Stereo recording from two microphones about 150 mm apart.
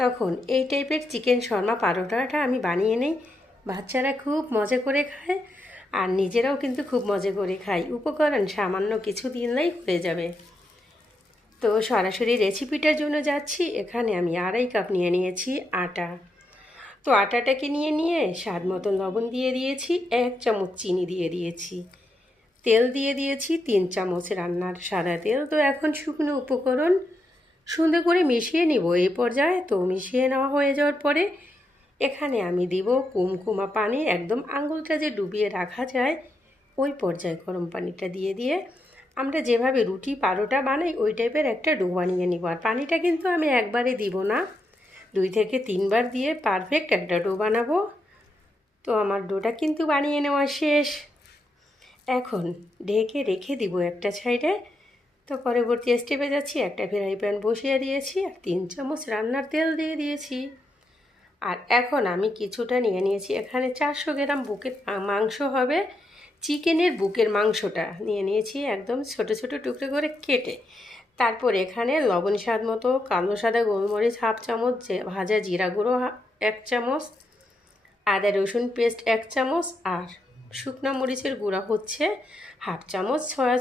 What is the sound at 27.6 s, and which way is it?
Speech, 25° right (ahead or behind).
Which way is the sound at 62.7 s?
5° right (ahead or behind).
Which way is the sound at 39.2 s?
10° right (ahead or behind).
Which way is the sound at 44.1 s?
10° right (ahead or behind).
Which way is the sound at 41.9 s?
5° right (ahead or behind).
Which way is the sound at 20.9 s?
5° right (ahead or behind).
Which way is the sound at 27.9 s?
10° right (ahead or behind).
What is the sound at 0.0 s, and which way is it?
A woman's voice, centre (ahead or behind).